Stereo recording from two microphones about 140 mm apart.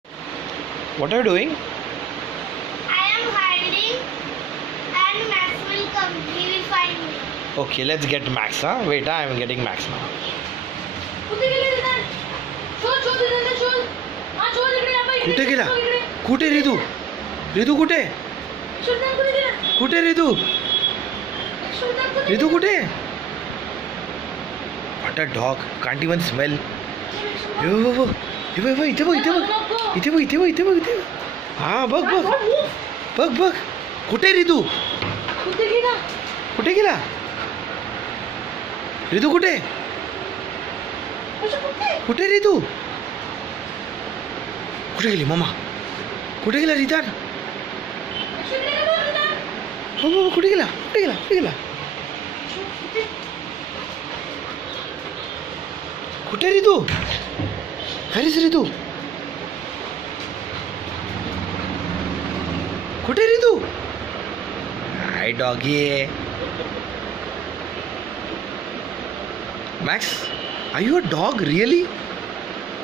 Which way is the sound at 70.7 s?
Centre (ahead or behind).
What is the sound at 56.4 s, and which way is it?
A man's voice, 10° left (ahead or behind).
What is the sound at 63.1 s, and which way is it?
Speech, centre (ahead or behind).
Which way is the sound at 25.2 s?
5° left (ahead or behind).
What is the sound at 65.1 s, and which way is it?
Speech, centre (ahead or behind).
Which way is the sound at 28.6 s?
20° left (ahead or behind).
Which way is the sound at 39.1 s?
5° left (ahead or behind).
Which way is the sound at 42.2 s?
5° left (ahead or behind).